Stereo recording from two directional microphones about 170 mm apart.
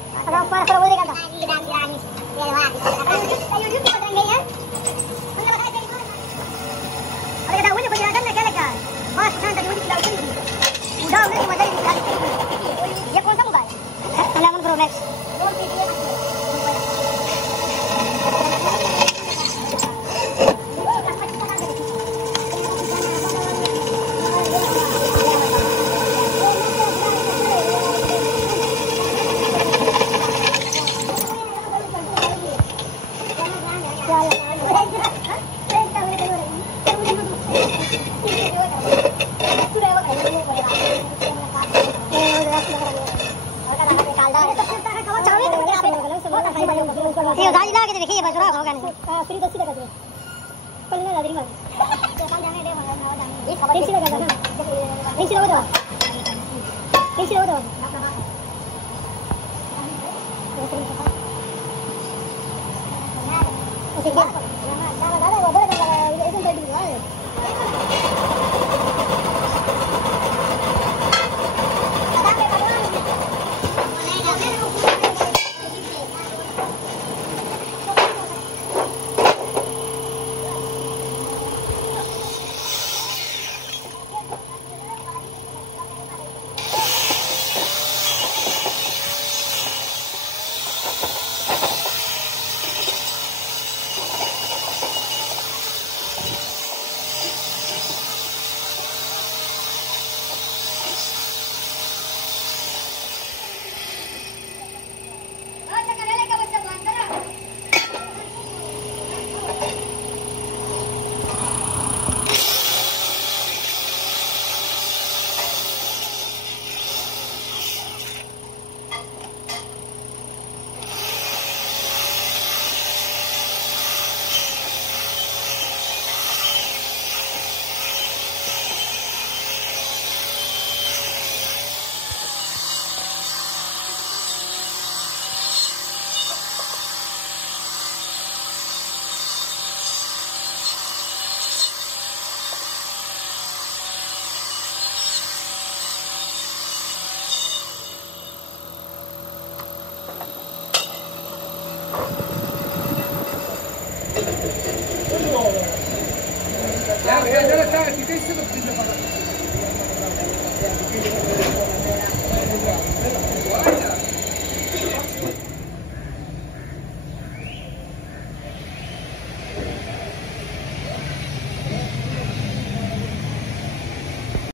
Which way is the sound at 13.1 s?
40° left (ahead or behind).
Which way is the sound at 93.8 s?
20° right (ahead or behind).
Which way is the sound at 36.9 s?
20° right (ahead or behind).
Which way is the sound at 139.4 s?
10° right (ahead or behind).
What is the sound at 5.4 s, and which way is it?
Children playing, 35° left (ahead or behind).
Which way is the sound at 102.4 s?
20° right (ahead or behind).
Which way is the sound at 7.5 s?
Centre (ahead or behind).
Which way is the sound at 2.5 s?
15° right (ahead or behind).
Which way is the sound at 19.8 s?
20° right (ahead or behind).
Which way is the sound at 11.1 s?
Centre (ahead or behind).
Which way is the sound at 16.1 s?
20° right (ahead or behind).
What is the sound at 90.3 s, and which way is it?
Vehicle, 25° right (ahead or behind).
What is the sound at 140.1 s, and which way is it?
Wood, 10° right (ahead or behind).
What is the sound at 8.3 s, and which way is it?
Music, 5° left (ahead or behind).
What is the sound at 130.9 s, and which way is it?
Music, 15° right (ahead or behind).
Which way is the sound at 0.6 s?
20° right (ahead or behind).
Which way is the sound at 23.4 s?
20° right (ahead or behind).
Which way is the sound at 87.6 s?
20° right (ahead or behind).